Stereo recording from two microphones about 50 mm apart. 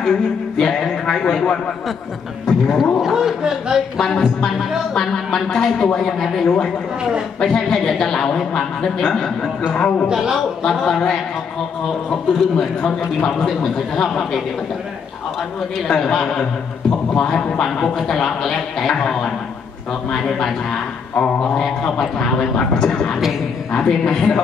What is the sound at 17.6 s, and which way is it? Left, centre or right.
Speech, centre.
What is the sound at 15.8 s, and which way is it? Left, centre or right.
A man's voice, centre.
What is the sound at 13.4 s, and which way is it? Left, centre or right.
Speech, centre.